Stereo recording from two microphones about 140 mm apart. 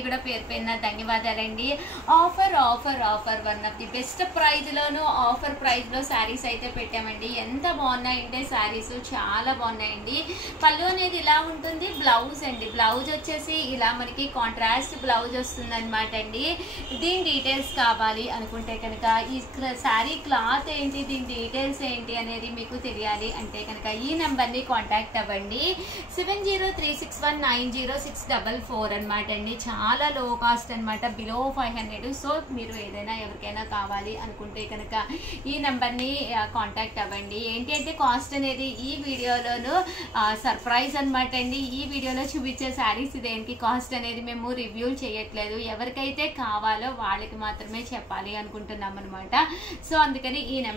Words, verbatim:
కూడా పేరు పేరున ధన్యవాదాలండి. Offer offer offer one of the best ప్రైజ్లోను offer ప్రైజ్లో శారీస్ అయితే పెట్టామండి. ఎంత బాగున్నాయంటే శారీస్ చాలా బాగున్నాయండి. పళ్ళు అనేది ఇలా ఉంటుంది. బ్లౌజ్ అండి, బ్లౌజ్ వచ్చేసి ఇలా మనకి కాంట్రాస్ట్ బ్లౌజ్ వస్తుంది అనమాట అండి. దీని డీటెయిల్స్ కావాలి అనుకుంటే కనుక ఈ శారీ క్లాత్ ఏంటి, దీని డీటెయిల్స్ ఏంటి అనేది మీకు తెలియాలి అంటే కనుక ఈ నెంబర్ని కాంటాక్ట్ అవ్వండి. Seven zero three six one nine zero six double four అనమాట అండి. చాలా లో కాస్ట్ అనమాట, బిలో ఫైవ్ హండ్రెడ్. సో మీరు ఏదైనా ఎవరికైనా కావాలి అనుకుంటే కనుక ఈ నెంబర్ని కాంటాక్ట్ అవ్వండి. ఏంటి అంటే కాస్ట్ అనేది ఈ వీడియోలోను సర్ప్రైజ్ అనమాట అండి. ఈ వీడియోలో చూపించే శారీస్ దేనికి కాస్ట్ అనేది మేము రివ్యూ చేయట్లేదు. ఎవరికైతే కావాలో వాళ్ళకి మాత్రమే చెప్పాలి అనుకుంటున్నాం అనమాట. సో అందుకని ఈ నెంబర్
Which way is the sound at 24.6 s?
10° right (ahead or behind).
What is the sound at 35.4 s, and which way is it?
A woman's voice, 10° left (ahead or behind).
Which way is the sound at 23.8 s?
10° left (ahead or behind).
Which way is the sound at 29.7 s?
25° right (ahead or behind).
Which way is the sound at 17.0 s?
Centre (ahead or behind).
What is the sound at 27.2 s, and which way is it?
A woman's voice, 25° right (ahead or behind).